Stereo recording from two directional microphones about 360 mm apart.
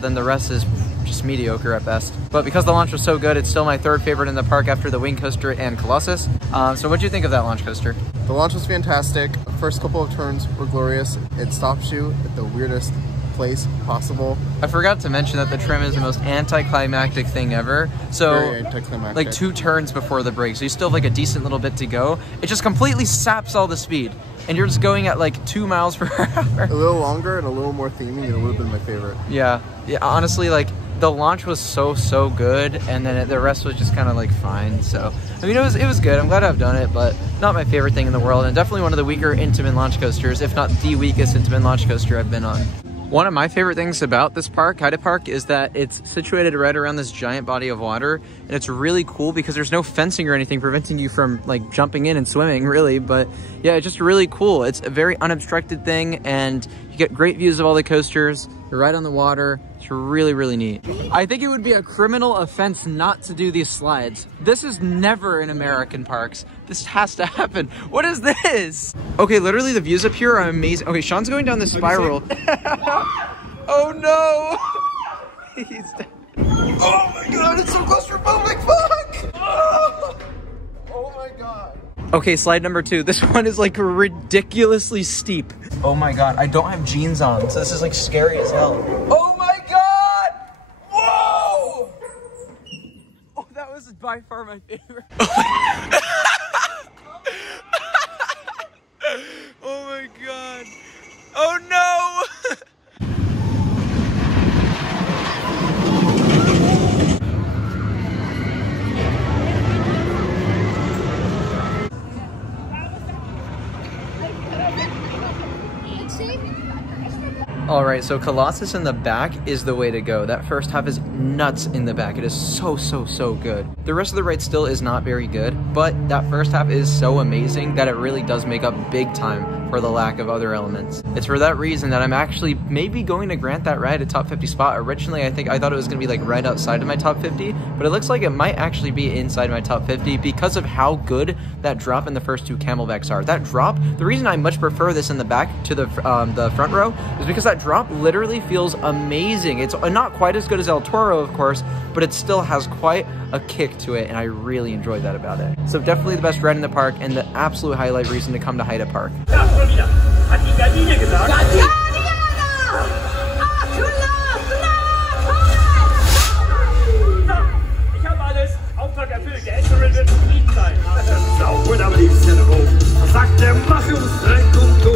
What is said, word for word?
then the rest is just mediocre at best. But because the launch was so good, it's still my third favorite in the park after the Wing Coaster and Colossus. Um, so what'd you think of that launch coaster? The launch was fantastic. The first couple of turns were glorious. It stops you at the weirdest place possible. I forgot to mention that the trim is the most anticlimactic thing ever. So anticlimactic. Like two turns before the break, so you still have like a decent little bit to go. It just completely saps all the speed, and you're just going at like two miles per hour. A little longer and a little more theming, and it would have been my favorite. Yeah, yeah. Honestly, like the launch was so so good, and then it, the rest was just kind of like fine. So I mean, it was it was good. I'm glad I've done it, but not my favorite thing in the world, and definitely one of the weaker Intamin launch coasters, if not the weakest Intamin launch coaster I've been on. One of my favorite things about this park, Heide Park, is that it's situated right around this giant body of water, and it's really cool because there's no fencing or anything preventing you from like jumping in and swimming, really. But yeah, it's just really cool. It's a very unobstructed thing, and you get great views of all the coasters. You're right on the water. It's really, really neat. I think it would be a criminal offense not to do these slides. This is never in American parks. This has to happen. What is this? Okay, literally the views up here are amazing. Okay, Sean's going down the spiral. Oh no! He's dead. Oh my god, it's so claustrophobic, fuck! Oh, oh my god. Okay, slide number two. This one is like ridiculously steep. Oh my god, I don't have jeans on, so this is like scary as hell. Oh my god! Whoa! Oh, that was by far my favorite. Oh my god. Oh no! All right, so Colossus in the back is the way to go. That first half is nuts in the back. It is so, so, so good. The rest of the ride still is not very good, but that first half is so amazing that it really does make up big time for the lack of other elements. It's for that reason that I'm actually maybe going to grant that ride a top fifty spot. Originally, I think I thought it was gonna be like right outside of my top fifty, but it looks like it might actually be inside my top fifty because of how good that drop in the first two Camelbacks are. That drop, the reason I much prefer this in the back to the, um, the front row is because that drop literally feels amazing. It's not quite as good as El Toro, of course, but it still has quite a kick to it, and I really enjoyed that about it. So definitely the best ride in the park and the absolute highlight reason to come to Heide Park.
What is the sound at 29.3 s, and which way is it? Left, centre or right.
Speech, centre.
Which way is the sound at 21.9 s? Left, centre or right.
Centre.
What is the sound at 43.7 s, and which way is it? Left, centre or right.
Speech, centre.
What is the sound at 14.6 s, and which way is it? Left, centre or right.
Speech, centre.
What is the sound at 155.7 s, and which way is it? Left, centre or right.
Music, centre.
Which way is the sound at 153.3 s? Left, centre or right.
Centre.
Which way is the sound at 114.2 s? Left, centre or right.
Left.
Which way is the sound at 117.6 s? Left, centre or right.
Centre.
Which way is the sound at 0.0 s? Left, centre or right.
Centre.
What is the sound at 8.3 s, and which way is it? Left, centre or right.
Speech, centre.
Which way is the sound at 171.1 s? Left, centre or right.
Centre.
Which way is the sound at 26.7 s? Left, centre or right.
Centre.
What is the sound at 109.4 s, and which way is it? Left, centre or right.
Vehicle, centre.